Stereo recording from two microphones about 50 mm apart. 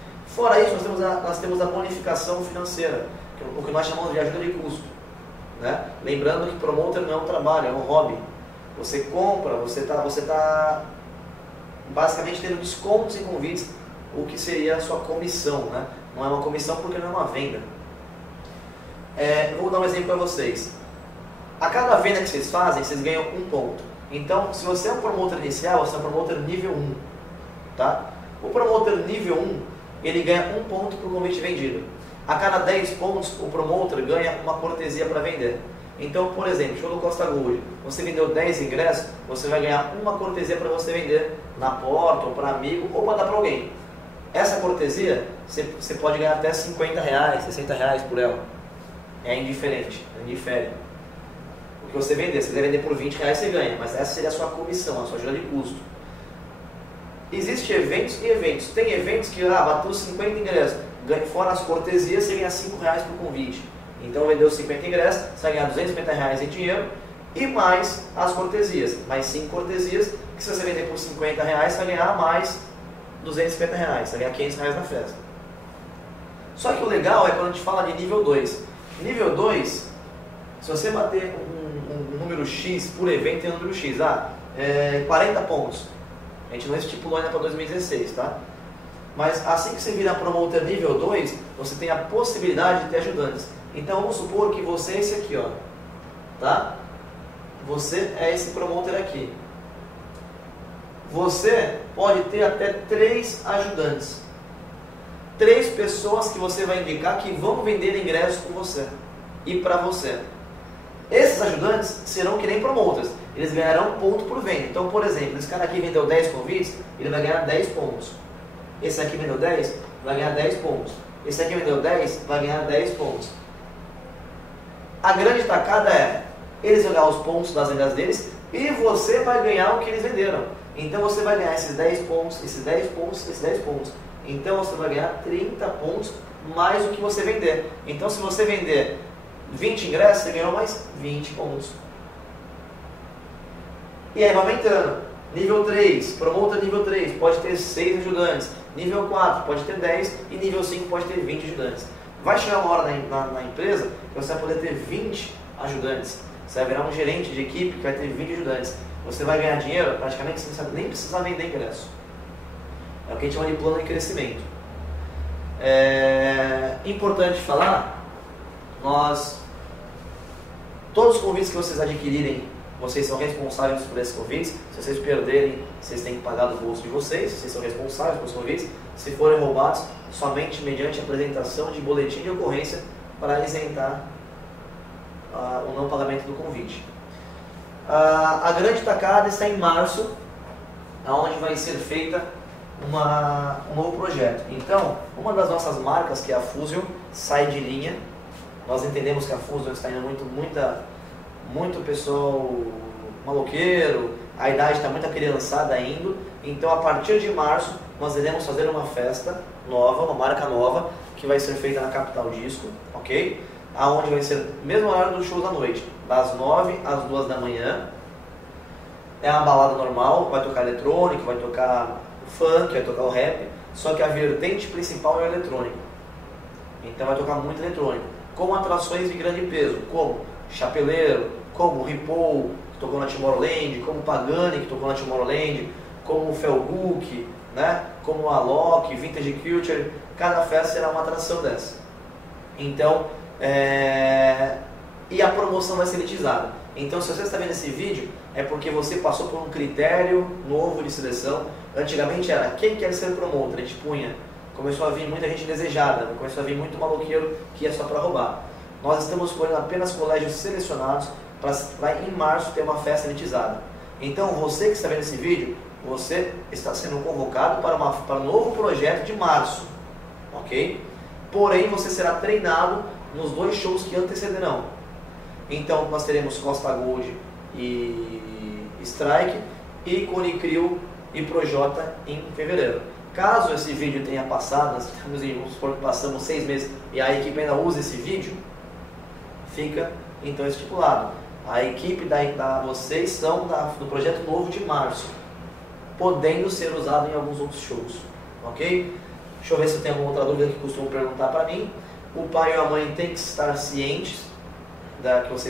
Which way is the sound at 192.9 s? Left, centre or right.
Left.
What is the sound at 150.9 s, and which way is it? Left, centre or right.
A man's voice, centre.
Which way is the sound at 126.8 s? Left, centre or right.
Centre.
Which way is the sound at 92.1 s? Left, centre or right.
Centre.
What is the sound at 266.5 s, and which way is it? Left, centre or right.
A man's voice, centre.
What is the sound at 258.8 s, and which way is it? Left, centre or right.
A man's voice, centre.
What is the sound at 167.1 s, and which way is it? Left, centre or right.
Speech, right.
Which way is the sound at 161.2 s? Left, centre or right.
Centre.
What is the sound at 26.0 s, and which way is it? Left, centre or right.
A man's voice, centre.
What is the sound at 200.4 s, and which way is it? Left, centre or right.
A man's voice, centre.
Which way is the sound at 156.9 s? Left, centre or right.
Centre.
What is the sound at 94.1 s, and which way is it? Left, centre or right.
A man's voice, centre.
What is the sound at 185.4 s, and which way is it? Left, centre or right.
A man's voice, centre.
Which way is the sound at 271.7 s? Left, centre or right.
Centre.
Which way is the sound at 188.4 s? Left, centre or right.
Centre.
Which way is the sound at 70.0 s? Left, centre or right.
Centre.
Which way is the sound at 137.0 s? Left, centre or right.
Centre.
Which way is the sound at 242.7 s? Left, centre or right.
Centre.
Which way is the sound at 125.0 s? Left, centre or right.
Centre.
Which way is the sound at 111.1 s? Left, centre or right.
Centre.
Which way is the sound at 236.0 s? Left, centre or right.
Centre.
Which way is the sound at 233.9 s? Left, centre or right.
Centre.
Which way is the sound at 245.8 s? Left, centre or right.
Centre.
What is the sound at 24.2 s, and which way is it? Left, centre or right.
A man's voice, centre.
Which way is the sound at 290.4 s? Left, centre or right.
Centre.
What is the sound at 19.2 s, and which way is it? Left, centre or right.
A man's voice, centre.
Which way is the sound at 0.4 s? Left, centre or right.
Centre.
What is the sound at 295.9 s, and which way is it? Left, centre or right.
Speech, centre.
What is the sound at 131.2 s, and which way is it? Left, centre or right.
Speech, centre.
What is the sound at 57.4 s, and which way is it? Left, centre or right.
Speech, centre.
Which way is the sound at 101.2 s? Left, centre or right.
Centre.